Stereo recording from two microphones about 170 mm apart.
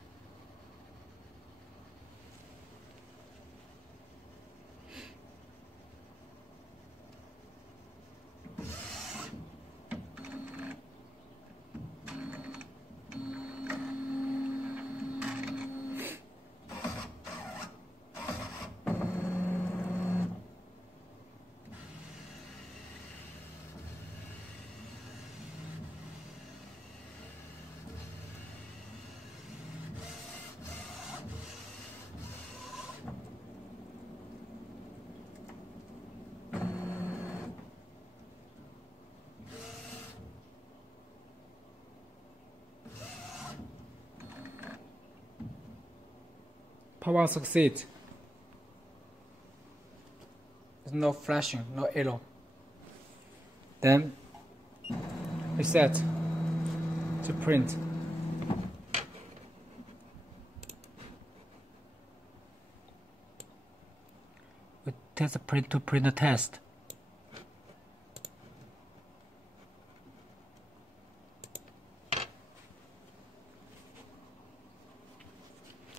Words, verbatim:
Power succeed. There's no flashing, no error. Then reset to print. We test the print to print the test.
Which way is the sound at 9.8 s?
10° right (ahead or behind).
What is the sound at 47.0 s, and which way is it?
Speech, 10° right (ahead or behind).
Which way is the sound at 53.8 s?
15° right (ahead or behind).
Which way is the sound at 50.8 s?
Centre (ahead or behind).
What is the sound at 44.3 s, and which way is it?
Printer, 15° right (ahead or behind).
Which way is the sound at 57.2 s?
10° right (ahead or behind).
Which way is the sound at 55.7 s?
10° right (ahead or behind).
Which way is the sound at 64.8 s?
5° right (ahead or behind).